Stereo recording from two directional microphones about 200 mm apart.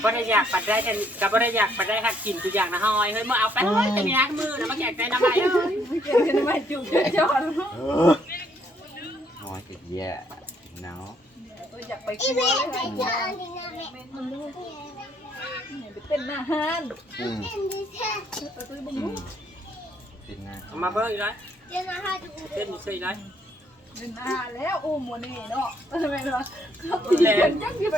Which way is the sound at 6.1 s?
15° left (ahead or behind).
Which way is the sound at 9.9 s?
20° left (ahead or behind).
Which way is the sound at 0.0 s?
10° right (ahead or behind).